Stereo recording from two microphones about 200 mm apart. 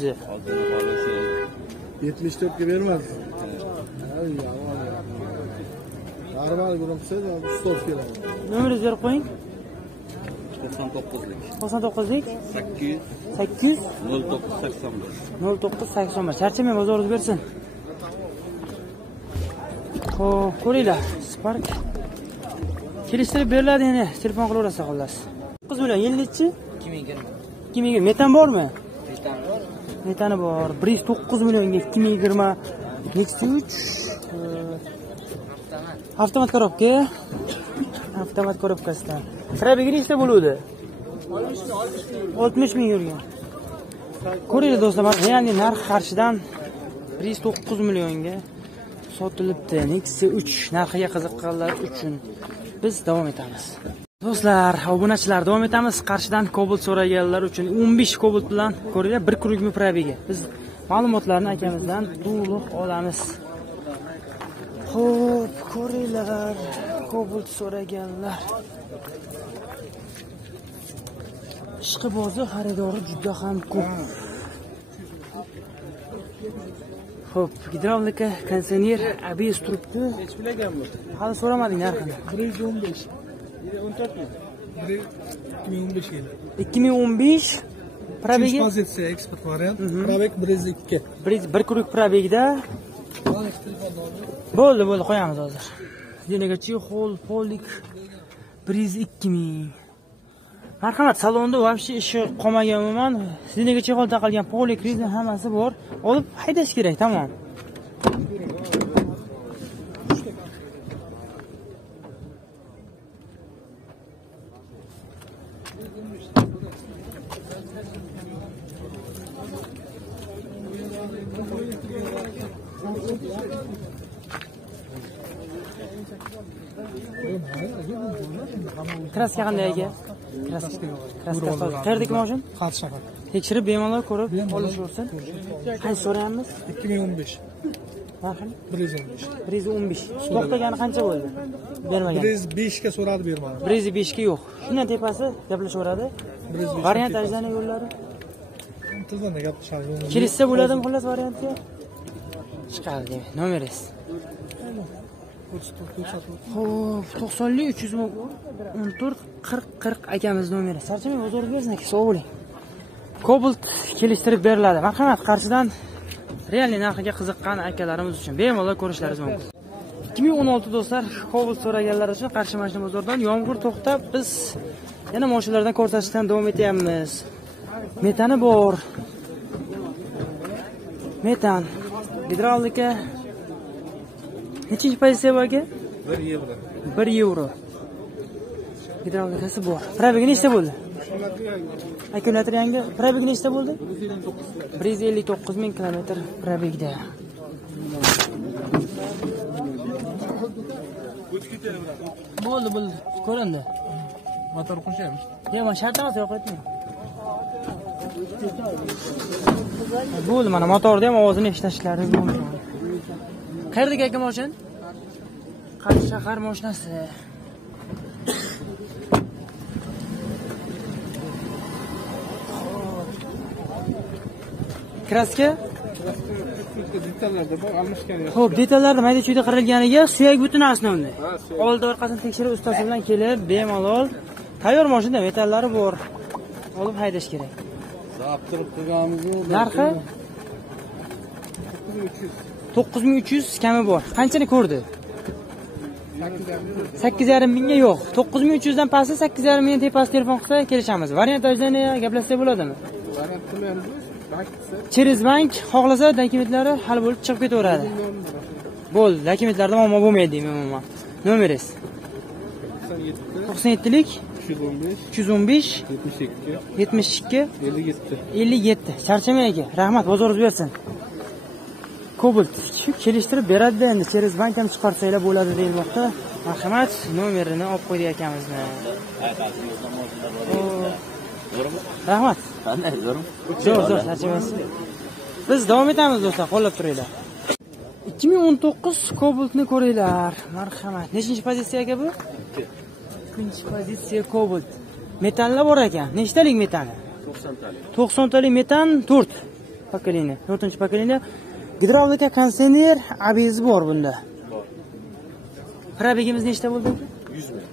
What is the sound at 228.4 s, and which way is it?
Speech, 10° right (ahead or behind).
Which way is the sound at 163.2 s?
Centre (ahead or behind).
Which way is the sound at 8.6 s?
10° right (ahead or behind).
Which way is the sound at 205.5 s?
25° right (ahead or behind).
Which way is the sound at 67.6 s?
Centre (ahead or behind).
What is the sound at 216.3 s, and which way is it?
A man's voice, centre (ahead or behind).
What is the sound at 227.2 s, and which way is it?
Speech, 55° left (ahead or behind).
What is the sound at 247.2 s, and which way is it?
Speech, centre (ahead or behind).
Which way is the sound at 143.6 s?
Centre (ahead or behind).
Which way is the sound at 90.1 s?
40° left (ahead or behind).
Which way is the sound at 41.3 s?
25° right (ahead or behind).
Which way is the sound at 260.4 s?
Centre (ahead or behind).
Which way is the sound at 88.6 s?
55° left (ahead or behind).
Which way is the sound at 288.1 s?
5° left (ahead or behind).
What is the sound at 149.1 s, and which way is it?
Speech, 40° right (ahead or behind).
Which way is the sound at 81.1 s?
15° right (ahead or behind).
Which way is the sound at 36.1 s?
25° right (ahead or behind).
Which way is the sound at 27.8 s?
5° right (ahead or behind).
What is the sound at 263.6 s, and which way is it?
Speech, 5° right (ahead or behind).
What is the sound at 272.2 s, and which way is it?
Speech, 10° right (ahead or behind).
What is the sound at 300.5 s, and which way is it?
Speech, 10° right (ahead or behind).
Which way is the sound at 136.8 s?
45° right (ahead or behind).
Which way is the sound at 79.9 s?
15° left (ahead or behind).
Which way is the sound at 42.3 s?
10° right (ahead or behind).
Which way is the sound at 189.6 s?
5° left (ahead or behind).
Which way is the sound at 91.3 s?
Centre (ahead or behind).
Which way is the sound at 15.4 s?
15° right (ahead or behind).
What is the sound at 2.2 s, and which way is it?
Speech, 55° right (ahead or behind).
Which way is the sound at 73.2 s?
20° right (ahead or behind).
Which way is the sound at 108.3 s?
50° right (ahead or behind).